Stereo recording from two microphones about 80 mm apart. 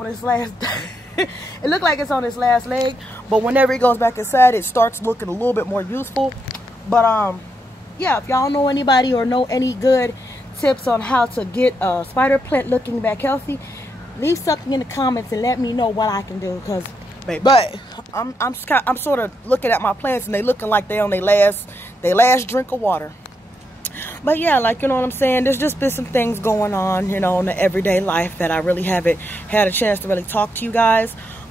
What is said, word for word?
on its last it looked like it's on its last leg, but whenever it goes back inside, it starts looking a little bit more useful. But um yeah, if y'all know anybody or know any good tips on how to get a spider plant looking back healthy, leave something in the comments and let me know what I can do, because but I'm I'm I'm sort of looking at my plants and they looking like they on their last their last drink of water. But yeah, like, you know what I'm saying, there's just been some things going on, you know, in the everyday life that I really haven't had a chance to really talk to you guys.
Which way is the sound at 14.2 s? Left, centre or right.
Left.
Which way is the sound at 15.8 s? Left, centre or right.
Left.